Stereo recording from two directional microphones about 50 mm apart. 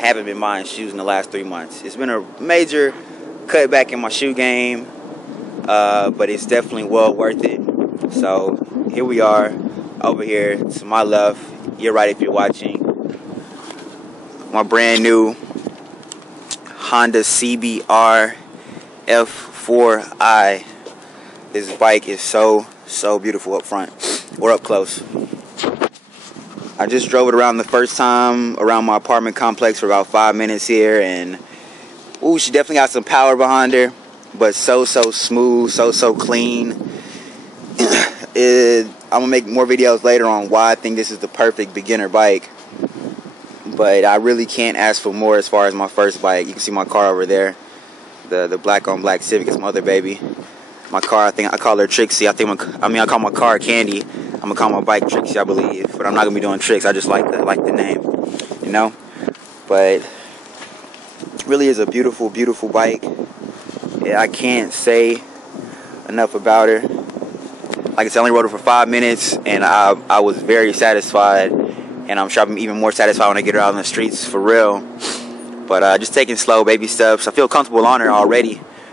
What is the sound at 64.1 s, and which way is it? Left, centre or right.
Speech, right.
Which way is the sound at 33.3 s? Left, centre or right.
Centre.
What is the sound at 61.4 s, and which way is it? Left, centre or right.
Speech, centre.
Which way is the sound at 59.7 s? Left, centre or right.
Right.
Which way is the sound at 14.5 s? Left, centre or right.
Centre.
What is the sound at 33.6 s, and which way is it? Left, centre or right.
Speech, centre.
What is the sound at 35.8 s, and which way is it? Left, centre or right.
Speech, right.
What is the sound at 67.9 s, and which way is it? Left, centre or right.
Speech, centre.